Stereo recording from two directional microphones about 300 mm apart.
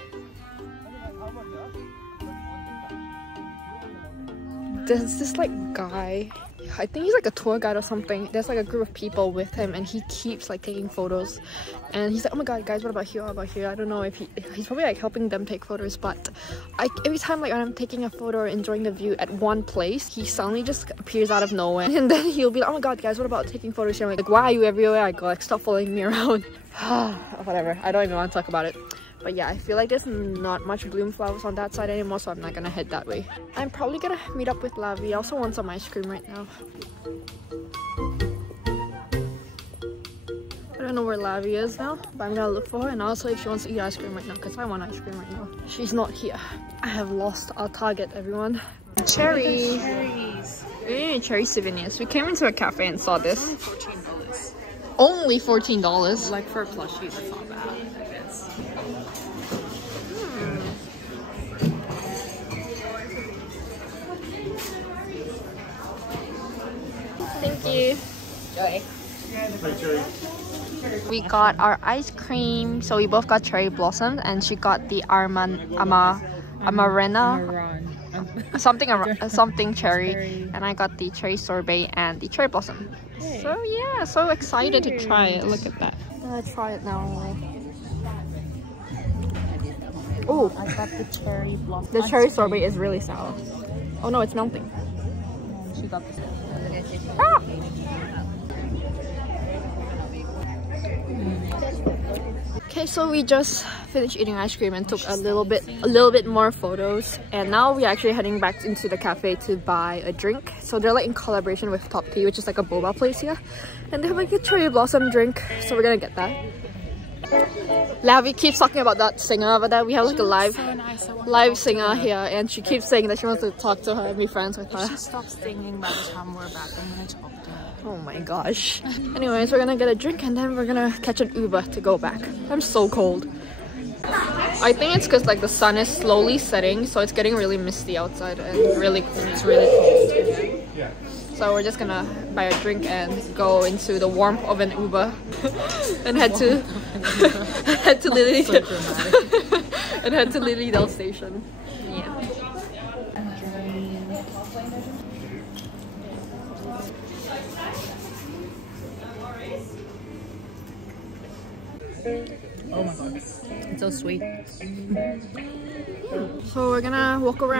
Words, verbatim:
There's this like guy, I think he's like a tour guide or something. There's like a group of people with him and he keeps like taking photos, and he's like, oh my god guys, what about here, what about here? I don't know if he he's probably like helping them take photos, but I every time like when I'm taking a photo or enjoying the view at one place, he suddenly just appears out of nowhere and then he'll be like, oh my god guys, what about taking photos here? I'm like, why are you everywhere I go? Like, stop following me around. Whatever, I don't even want to talk about it. But yeah, I feel like there's not much bloom flowers on that side anymore, so I'm not gonna head that way. I'm probably gonna meet up with Lavi. I also want some ice cream right now. I don't know where Lavi is now, but I'm gonna look for her, and also if she wants to eat ice cream right now, because I want ice cream right now. She's not here. I have lost our target, everyone. Cherry! Cherries! Mm, cherry souvenirs. We came into a cafe and saw this. Only fourteen dollars. Only fourteen dollars? Like for a plushie, that's not bad. Thank you. Joy. Hi, Cherry. We got our ice cream. So we both got cherry blossoms, and she got the Arman Ama Amarena something something cherry, cherry, and I got the cherry sorbet and the cherry blossom. Yay. So yeah, so excited Cheers. to try it. Look at that. Let's try it now. Oh, I got the cherry blossom. The cherry sorbet is really sour. Oh no, it's melting. She got this. Ah! Okay, so we just finished eating ice cream and took a little bit a little bit more photos, and now we're actually heading back into the cafe to buy a drink. So they're like in collaboration with Top Tea, which is like a boba place here, and they have like a cherry blossom drink, so we're gonna get that. Lavi keeps talking about that singer over there. We have like a live so nice. live singer here, and she keeps saying that she wants to talk to her and be friends with her. If she stops singing by the time we're back, I'm gonna talk to her. Oh my gosh. Anyways, we're gonna get a drink and then we're gonna catch an Uber to go back. I'm so cold. I think it's because like the sun is slowly setting, so it's getting really misty outside and really it's really cold. Yeah. So we're just gonna buy a drink and go into the warmth of an Uber and head to head to Lily so and head to Lilydale Station. Yeah. Oh my god, it's so sweet. So we're gonna walk around.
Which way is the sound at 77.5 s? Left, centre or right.
Right.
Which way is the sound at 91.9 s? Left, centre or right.
Centre.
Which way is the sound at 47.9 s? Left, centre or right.
Centre.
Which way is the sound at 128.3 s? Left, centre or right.
Centre.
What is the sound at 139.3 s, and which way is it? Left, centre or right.
Speech, centre.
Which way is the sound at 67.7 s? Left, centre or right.
Centre.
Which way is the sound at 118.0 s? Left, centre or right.
Centre.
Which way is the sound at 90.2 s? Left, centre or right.
Centre.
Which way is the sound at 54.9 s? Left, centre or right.
Centre.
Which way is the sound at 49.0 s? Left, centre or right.
Centre.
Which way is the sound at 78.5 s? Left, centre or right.
Centre.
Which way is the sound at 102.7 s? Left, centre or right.
Centre.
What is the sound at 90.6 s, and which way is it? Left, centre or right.
Speech, right.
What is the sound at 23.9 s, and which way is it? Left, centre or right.
Speech, centre.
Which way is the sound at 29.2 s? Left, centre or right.
Centre.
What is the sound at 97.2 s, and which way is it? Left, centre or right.
Speech, centre.